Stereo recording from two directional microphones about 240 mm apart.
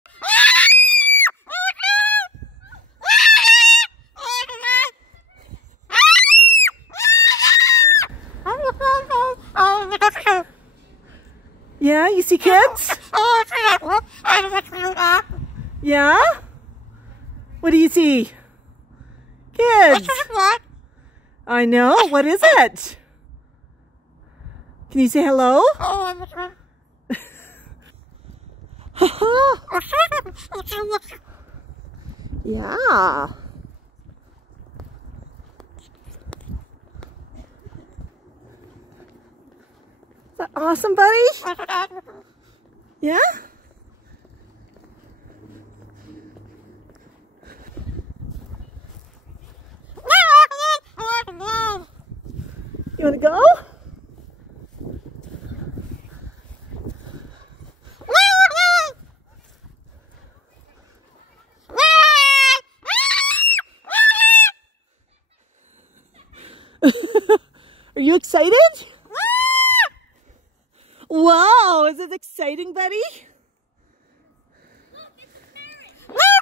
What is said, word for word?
Yeah, you see kids? Yeah? What do you see? Kids. I know. What is it? Can you say hello? Yeah. Is that awesome, buddy? Yeah? You want to go? Are you excited? Wow, is it exciting, buddy?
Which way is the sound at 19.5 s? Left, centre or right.
Centre.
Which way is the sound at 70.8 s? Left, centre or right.
Right.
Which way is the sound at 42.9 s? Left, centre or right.
Right.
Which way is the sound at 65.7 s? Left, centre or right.
Right.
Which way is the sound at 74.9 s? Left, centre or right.
Left.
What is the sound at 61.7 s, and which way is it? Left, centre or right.
Screaming, centre.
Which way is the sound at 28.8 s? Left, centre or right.
Right.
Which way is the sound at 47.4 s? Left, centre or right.
Right.